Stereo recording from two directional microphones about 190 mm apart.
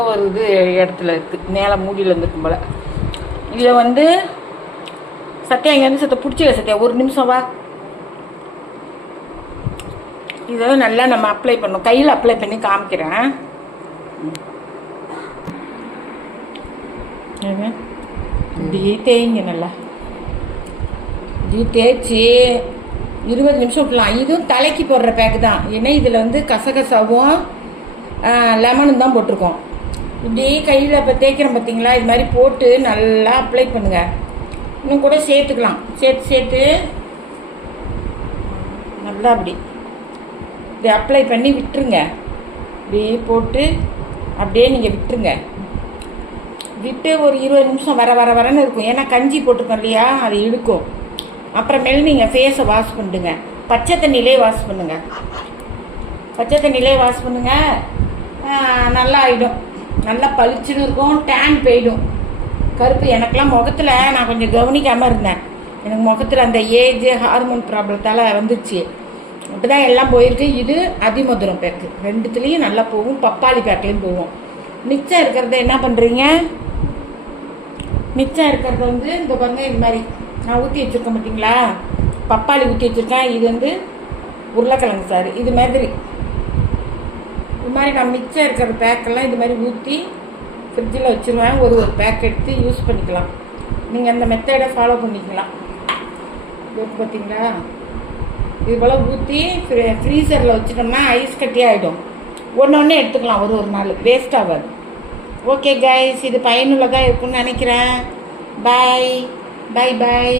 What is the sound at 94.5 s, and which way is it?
A woman's voice, 50° right (ahead or behind).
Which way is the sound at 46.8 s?
45° right (ahead or behind).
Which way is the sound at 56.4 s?
40° right (ahead or behind).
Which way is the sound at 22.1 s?
50° right (ahead or behind).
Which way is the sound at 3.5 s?
5° right (ahead or behind).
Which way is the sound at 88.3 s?
55° right (ahead or behind).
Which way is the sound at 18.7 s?
45° right (ahead or behind).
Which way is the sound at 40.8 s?
45° right (ahead or behind).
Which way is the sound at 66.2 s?
45° right (ahead or behind).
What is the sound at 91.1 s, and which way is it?
A woman's voice, 50° right (ahead or behind).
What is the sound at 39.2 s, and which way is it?
A woman's voice, 40° right (ahead or behind).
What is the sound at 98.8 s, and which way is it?
A woman's voice, 50° right (ahead or behind).